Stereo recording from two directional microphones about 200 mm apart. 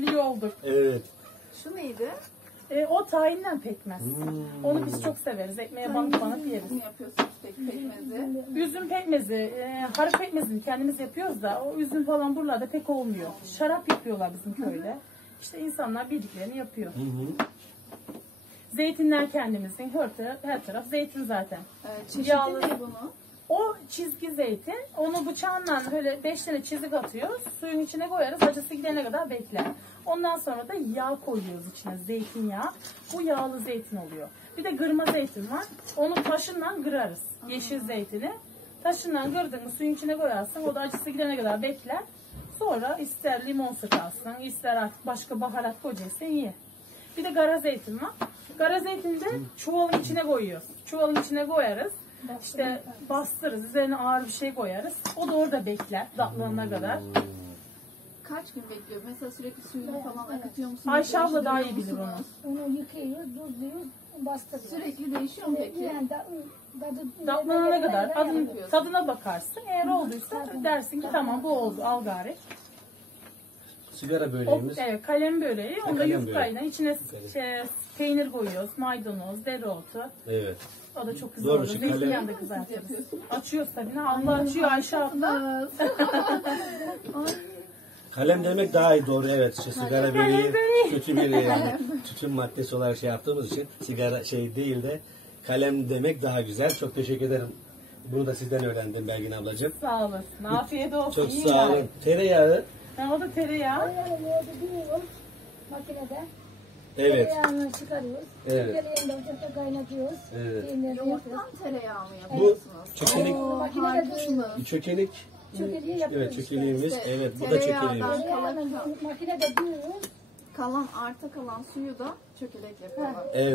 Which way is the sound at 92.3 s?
25° right (ahead or behind).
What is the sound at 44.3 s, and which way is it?
Speech, 10° left (ahead or behind).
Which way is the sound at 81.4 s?
25° right (ahead or behind).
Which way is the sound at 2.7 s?
10° left (ahead or behind).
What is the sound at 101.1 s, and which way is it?
Speech, 30° right (ahead or behind).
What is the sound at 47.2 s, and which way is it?
Speech, 10° left (ahead or behind).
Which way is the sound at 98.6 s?
25° right (ahead or behind).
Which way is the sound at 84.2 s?
10° left (ahead or behind).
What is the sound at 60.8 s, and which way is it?
Speech, 10° left (ahead or behind).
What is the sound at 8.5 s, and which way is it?
A woman's voice, 10° left (ahead or behind).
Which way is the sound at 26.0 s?
10° left (ahead or behind).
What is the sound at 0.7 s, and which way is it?
Speech, 30° right (ahead or behind).